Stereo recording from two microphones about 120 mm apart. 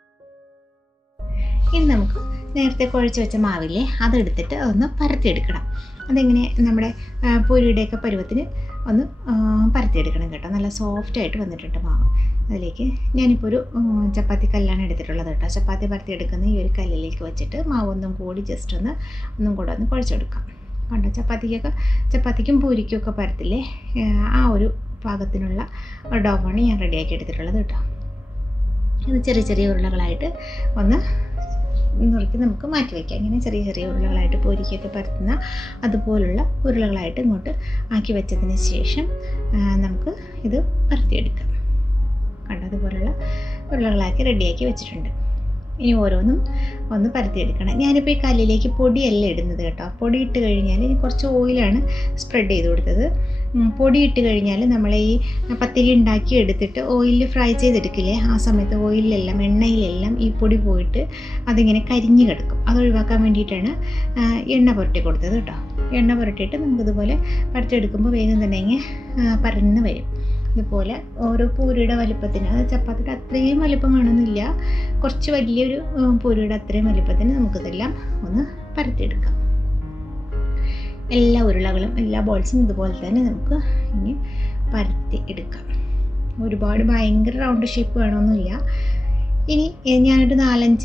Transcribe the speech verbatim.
ഇനി നമുക്ക് നേരത്തെ കുഴച്ച് വെച്ച മാവില്ലേ അതെടുത്തിട്ട് ഒന്ന് പരത്തിയെടുക്കണം. അതെങ്ങനെ നമ്മുടെ പൂരിയുടെയൊക്കെ പരുവത്തിന് ഒന്ന് പരത്തിയെടുക്കണം കേട്ടോ. നല്ല സോഫ്റ്റായിട്ട് വന്നിട്ടുണ്ട് മാവ്. അതിലേക്ക് ഞാനിപ്പോൾ ഒരു ചപ്പാത്തി കല്ലാണ് എടുത്തിട്ടുള്ളത് കേട്ടോ. ചപ്പാത്തി പരത്തിയെടുക്കുന്ന ഈ ഒരു കല്ലിലേക്ക് വെച്ചിട്ട് മാവ് ഒന്നും കൂടി ജസ്റ്റ് ഒന്ന് ഒന്നും കൂടെ ഒന്ന് കുഴച്ചെടുക്കാം. കണ്ടോ, ചപ്പാത്തിക്കൊക്കെ ചപ്പാത്തിക്കും പൂരിക്കും ഒക്കെ പരത്തില്ലേ ആ ഒരു പാകത്തിനുള്ള ഡോവാണ് ഞാൻ റെഡിയാക്കി എടുത്തിട്ടുള്ളത് കേട്ടോ. ഇത് ചെറിയ ചെറിയ ഉരുളകളായിട്ട് ഒന്ന് നുറുക്കി നമുക്ക് മാറ്റി വയ്ക്കാം. ഇങ്ങനെ ചെറിയ ചെറിയ ഉരുളകളായിട്ട് പൂരിക്കൊക്കെ പരത്തുന്ന അതുപോലുള്ള ഉരുളകളായിട്ട് ഇങ്ങോട്ട് ആക്കി വെച്ചതിന് ശേഷം നമുക്ക് ഇത് പരത്തിയെടുക്കാം. കണ്ടോ, അതുപോലുള്ള ഉരുളകളാക്കി റെഡിയാക്കി വെച്ചിട്ടുണ്ട്. ഇനി ഓരോന്നും ഒന്ന് പരത്തിയെടുക്കണം. ഞാനിപ്പോൾ ഈ കല്ലിലേക്ക് പൊടിയല്ല ഇടുന്നത് കേട്ടോ. പൊടി ഇട്ട് കഴിഞ്ഞാൽ ഇനി കുറച്ച് ഓയിലാണ് സ്പ്രെഡ് ചെയ്ത് കൊടുത്തത്. പൊടി ഇട്ട് കഴിഞ്ഞാൽ നമ്മൾ ഈ പത്തിരി ഉണ്ടാക്കി എടുത്തിട്ട് ഓയിലിൽ ഫ്രൈ ചെയ്തെടുക്കില്ലേ, ആ സമയത്ത് ഓയിലെല്ലാം എണ്ണയിലെല്ലാം ഈ പൊടി പോയിട്ട് അതിങ്ങനെ കരിഞ്ഞ് കിടക്കും. അത് ഒഴിവാക്കാൻ വേണ്ടിയിട്ടാണ് എണ്ണ പുരട്ടി കൊടുത്തത് കേട്ടോ. എണ്ണ പുരട്ടിയിട്ട് നമുക്കിതുപോലെ പരത്തിയെടുക്കുമ്പോൾ വേഗം തന്നെ ഇങ്ങനെ പരന്ന് വരും. ഇതുപോലെ ഓരോ പൂരിയുടെ വലിപ്പത്തിന്, അത് ചപ്പാത്തിയുടെ അത്രയും വലിപ്പം വേണമെന്നില്ല, കുറച്ച് വലിയൊരു പൂരിയുടെ അത്രയും വലിപ്പത്തിന് നമുക്കിതെല്ലാം ഒന്ന് പരത്തിയെടുക്കാം. എല്ലാ ഉരുളകളും എല്ലാ ബോൾസും ഇതുപോലെ തന്നെ നമുക്ക് ഇനി പരത്തി എടുക്കാം. ഒരുപാട് ഭയങ്കര റൗണ്ട് ഷേപ്പ് വേണമെന്നില്ല. ഇനി ഞാനൊരു നാലഞ്ച്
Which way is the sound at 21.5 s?
Centre (ahead or behind).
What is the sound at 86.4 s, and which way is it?
A woman's voice, 10° right (ahead or behind).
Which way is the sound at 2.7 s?
Centre (ahead or behind).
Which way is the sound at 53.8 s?
Centre (ahead or behind).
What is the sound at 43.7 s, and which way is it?
A woman's voice, centre (ahead or behind).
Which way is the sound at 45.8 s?
5° right (ahead or behind).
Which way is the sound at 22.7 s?
Centre (ahead or behind).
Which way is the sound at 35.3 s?
Centre (ahead or behind).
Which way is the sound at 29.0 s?
Centre (ahead or behind).